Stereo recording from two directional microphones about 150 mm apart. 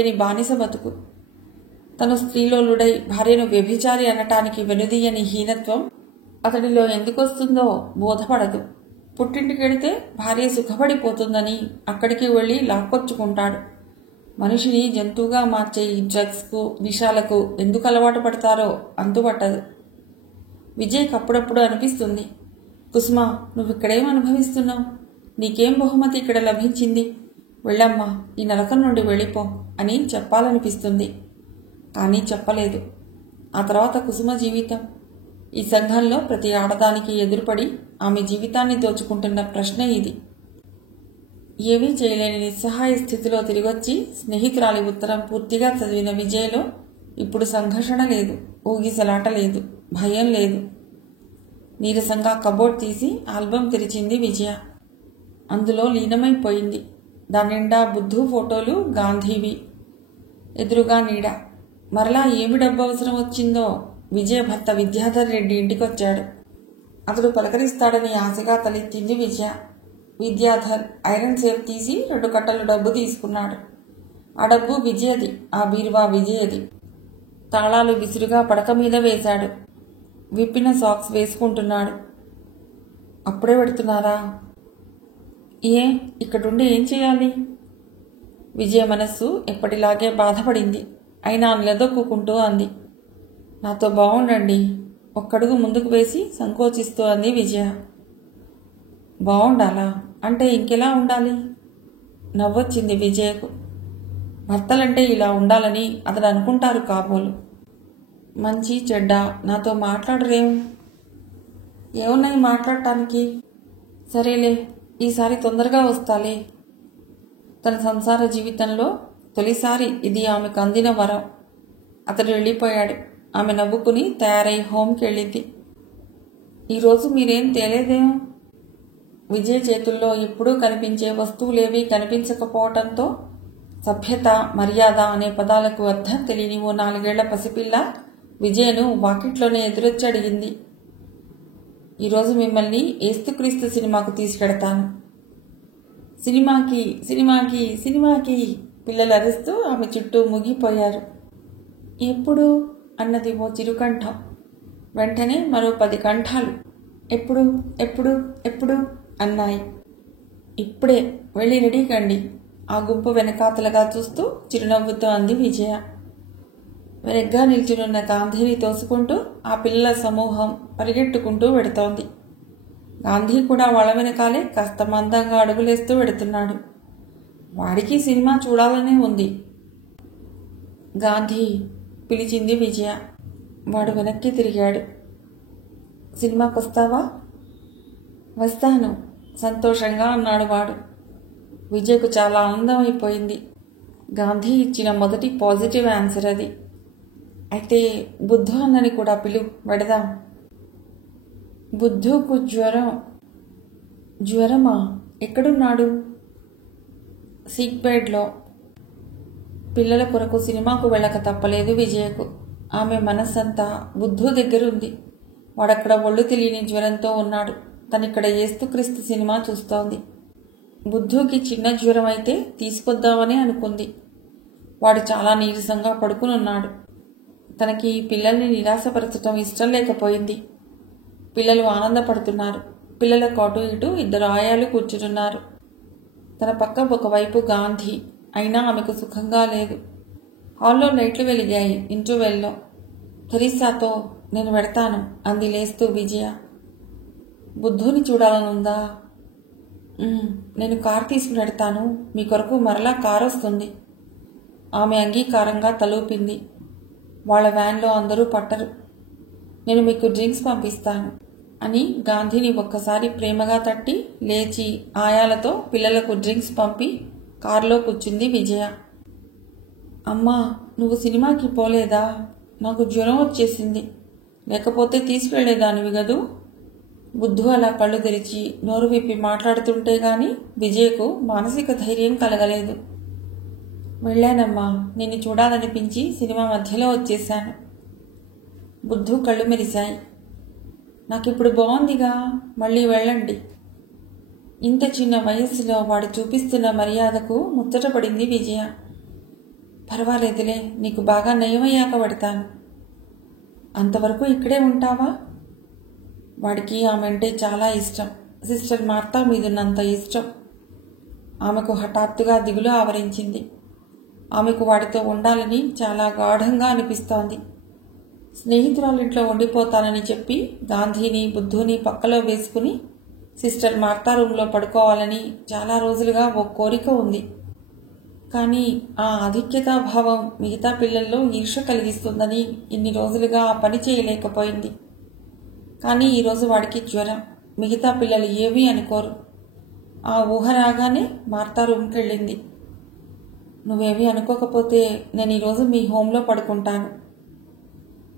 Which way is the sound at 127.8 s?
35° left (ahead or behind).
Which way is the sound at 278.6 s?
40° left (ahead or behind).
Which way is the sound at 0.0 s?
30° left (ahead or behind).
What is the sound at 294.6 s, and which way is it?
Speech, 35° left (ahead or behind).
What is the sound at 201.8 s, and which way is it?
A woman's voice, 30° left (ahead or behind).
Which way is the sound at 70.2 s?
40° left (ahead or behind).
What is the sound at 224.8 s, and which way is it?
A woman's voice, 35° left (ahead or behind).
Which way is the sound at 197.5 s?
35° left (ahead or behind).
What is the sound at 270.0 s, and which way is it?
A woman's voice, 40° left (ahead or behind).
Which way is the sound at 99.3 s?
35° left (ahead or behind).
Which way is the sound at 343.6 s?
40° left (ahead or behind).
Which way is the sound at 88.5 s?
35° left (ahead or behind).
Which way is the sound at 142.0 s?
35° left (ahead or behind).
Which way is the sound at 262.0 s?
35° left (ahead or behind).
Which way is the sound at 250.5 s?
40° left (ahead or behind).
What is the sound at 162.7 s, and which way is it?
A woman's voice, 35° left (ahead or behind).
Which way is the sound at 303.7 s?
40° left (ahead or behind).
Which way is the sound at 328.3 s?
40° left (ahead or behind).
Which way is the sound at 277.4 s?
35° left (ahead or behind).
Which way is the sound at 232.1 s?
35° left (ahead or behind).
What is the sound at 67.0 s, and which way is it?
A woman's voice, 40° left (ahead or behind).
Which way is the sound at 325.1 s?
40° left (ahead or behind).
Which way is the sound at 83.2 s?
35° left (ahead or behind).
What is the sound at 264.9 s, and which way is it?
A woman's voice, 35° left (ahead or behind).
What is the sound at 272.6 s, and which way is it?
A woman's voice, 35° left (ahead or behind).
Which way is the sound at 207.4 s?
35° left (ahead or behind).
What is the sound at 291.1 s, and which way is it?
Speech, 40° left (ahead or behind).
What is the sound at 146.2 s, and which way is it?
A woman's voice, 40° left (ahead or behind).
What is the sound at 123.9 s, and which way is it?
A woman's voice, 35° left (ahead or behind).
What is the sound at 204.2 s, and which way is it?
A woman's voice, 35° left (ahead or behind).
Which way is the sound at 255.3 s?
40° left (ahead or behind).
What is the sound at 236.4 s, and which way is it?
A woman's voice, 35° left (ahead or behind).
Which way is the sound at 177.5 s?
35° left (ahead or behind).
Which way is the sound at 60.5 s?
35° left (ahead or behind).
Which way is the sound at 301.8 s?
40° left (ahead or behind).